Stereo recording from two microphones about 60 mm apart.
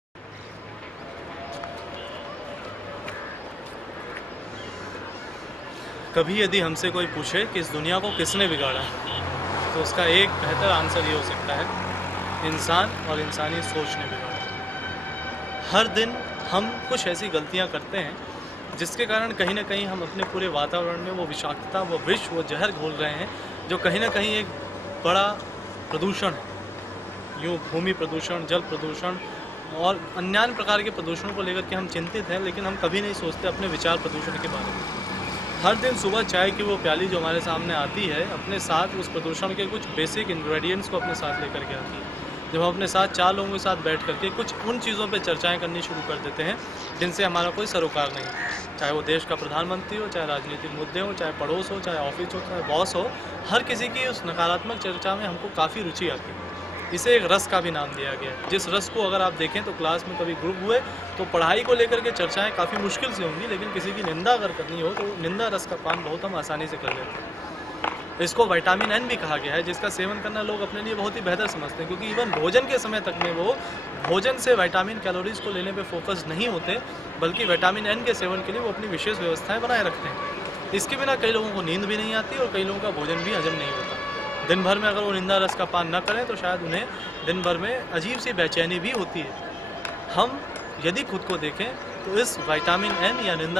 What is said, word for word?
कभी यदि हमसे कोई पूछे कि इस दुनिया को किसने बिगाड़ा, तो उसका एक बेहतर आंसर ये हो सकता है, इंसान और इंसानी सोच ने बिगाड़ा। हर दिन हम कुछ ऐसी गलतियां करते हैं जिसके कारण कहीं ना कहीं हम अपने पूरे वातावरण में वो विषाक्तता, वो विष, वो जहर घोल रहे हैं, जो कहीं ना कहीं एक बड़ा प्रदूषण है। यूँ भूमि प्रदूषण, जल प्रदूषण और अन्य प्रकार के प्रदूषणों को लेकर के हम चिंतित हैं, लेकिन हम कभी नहीं सोचते अपने विचार प्रदूषण के बारे में। हर दिन सुबह चाय की वो प्याली जो हमारे सामने आती है, अपने साथ उस प्रदूषण के कुछ बेसिक इंग्रेडिएंट्स को अपने साथ लेकर के आती है। जब हम अपने साथ चार लोगों के साथ बैठ करके कुछ उन चीज़ों पे चर्चाएं करनी शुरू कर देते हैं जिनसे हमारा कोई सरोकार नहीं, चाहे वो देश का प्रधानमंत्री हो, चाहे राजनीतिक मुद्दे हो, चाहे पड़ोस हो, चाहे ऑफिस हो, चाहे बॉस हो, हर किसी की उस नकारात्मक चर्चा में हमको काफ़ी रुचि आती है। इसे एक रस का भी नाम दिया गया है, जिस रस को अगर आप देखें तो क्लास में कभी ग्रुप हुए तो पढ़ाई को लेकर के चर्चाएं काफ़ी मुश्किल से होंगी, लेकिन किसी की निंदा अगर करनी हो तो निंदा रस का पान बहुत हम आसानी से कर लेते हैं। इसको विटामिन एन भी कहा गया है, जिसका सेवन करना लोग अपने लिए बहुत ही बेहतर समझते हैं, क्योंकि इवन भोजन के समय तक में वो भोजन से विटामिन कैलोरीज को लेने पे फोकस नहीं होते, बल्कि विटामिन एन के सेवन के लिए वो अपनी विशेष व्यवस्थाएं बनाए रखते हैं। इसके बिना कई लोगों को नींद भी नहीं आती और कई लोगों का भोजन भी हजम नहीं होता। दिन भर में अगर वो निंदा रस का पान न करें तो शायद उन्हें दिन भर में अजीब सी बेचैनी भी होती है। हम यदि खुद को देखें तो इस विटामिन एन या निंदा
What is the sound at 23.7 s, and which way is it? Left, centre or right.
Speech, centre.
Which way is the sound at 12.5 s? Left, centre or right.
Centre.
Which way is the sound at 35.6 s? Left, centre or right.
Centre.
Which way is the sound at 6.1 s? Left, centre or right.
Centre.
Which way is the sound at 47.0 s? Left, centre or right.
Centre.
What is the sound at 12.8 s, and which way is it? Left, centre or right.
Speech, left.